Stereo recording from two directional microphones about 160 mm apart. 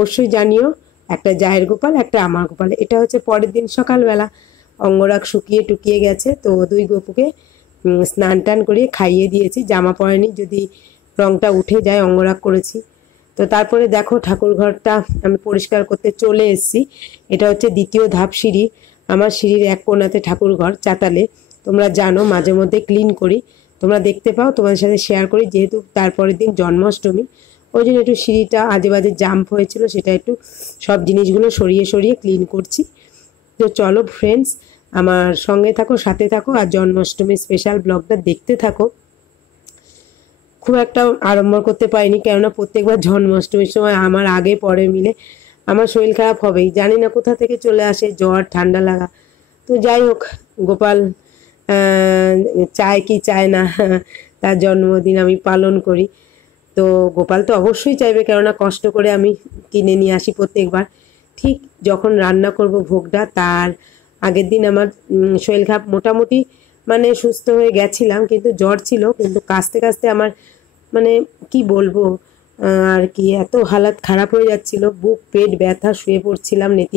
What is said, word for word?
অবশ্যই জানিও। একটা জাহের গোপাল, একটা আমার গোপাল। এটা হচ্ছে পরের দিন সকালবেলা। অঙ্গরাগ শুকিয়ে টুকিয়ে গেছে, তো দুই গপুকে স্নান টান করিয়ে খাইয়ে দিয়েছি। জামা পরেনি, যদি রংটা উঠে যায় অঙ্গরাগ করেছি। তো তারপরে দেখো ঠাকুর ঘরটা আমি পরিষ্কার করতে চলে এসেছি। এটা হচ্ছে দ্বিতীয় ধাপ সিঁড়ি। আমার সিঁড়ির এক কোণাতে ঠাকুর ঘর চাতালে, তোমরা জানো মাঝে মধ্যে ক্লিন করি, তোমরা দেখতে পাও, তোমাদের সাথে শেয়ার করি। যেহেতু তারপরের দিন জন্মাষ্টমী, ওই জন্য একটু সিঁড়িটা আজে বাজে জাম্প হয়েছিল, সেটা একটু সব জিনিসগুলো সরিয়ে সরিয়ে ক্লিন করছি। তো চলো ফ্রেন্ডস, আমার সঙ্গে থাকো, সাথে থাকো, আর জন্মাষ্টমীর স্পেশাল ব্লগটা দেখতে থাকো। খুব একটা আড়ম্বর করতে পারিনি, কেননা প্রত্যেকবার জন্মাষ্টমীর সময় আমার আগে পরে মিলে আমার শরীর খারাপ হবেই, জানি না কোথা থেকে চলে আসে, জ্বর ঠান্ডা লাগা। তো যাই হোক, গোপাল চায় কি চায় না, তার জন্মদিন আমি পালন করি। তো গোপাল তো অবশ্যই চাইবে, কেননা কষ্ট করে আমি কিনে নিয়ে আসি প্রত্যেকবার। ঠিক যখন রান্না করব ভোগটা, তার আগের দিন আমার শরীর খারাপ, মোটামুটি মানে সুস্থ হয়ে গেছিলাম, কিন্তু জ্বর ছিল, কিন্তু কাশতে কাশতে আমার মানে কি বলবো আর কি, এত হালাত খারাপ হয়ে যাচ্ছিল, বুক পেট ব্যথা, শুয়ে পড়ছিলাম নেতি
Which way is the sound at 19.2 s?
25° left (ahead or behind).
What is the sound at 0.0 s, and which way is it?
Speech, 25° left (ahead or behind).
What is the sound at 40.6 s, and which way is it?
Speech, 20° left (ahead or behind).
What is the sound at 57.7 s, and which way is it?
Speech, 15° left (ahead or behind).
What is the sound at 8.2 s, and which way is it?
Speech, 20° left (ahead or behind).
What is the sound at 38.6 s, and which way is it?
Speech, 30° left (ahead or behind).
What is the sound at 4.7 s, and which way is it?
Speech, 10° left (ahead or behind).